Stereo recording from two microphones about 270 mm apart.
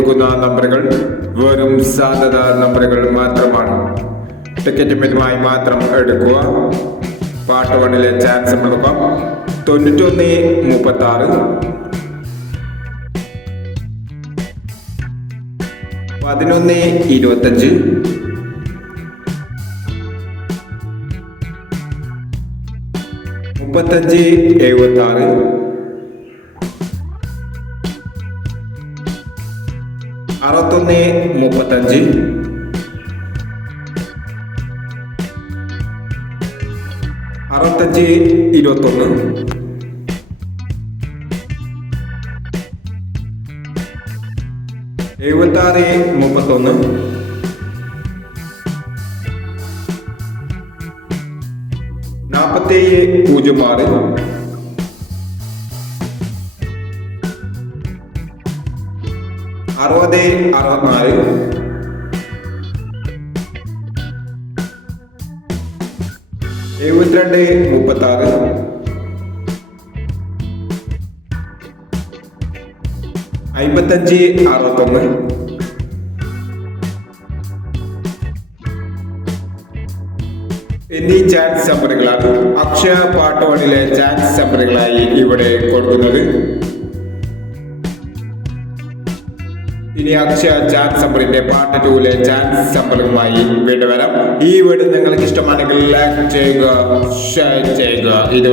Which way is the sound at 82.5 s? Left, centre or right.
Right.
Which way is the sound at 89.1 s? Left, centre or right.
Centre.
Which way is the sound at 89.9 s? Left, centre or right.
Right.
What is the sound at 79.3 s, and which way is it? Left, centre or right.
Music, centre.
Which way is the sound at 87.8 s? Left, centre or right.
Centre.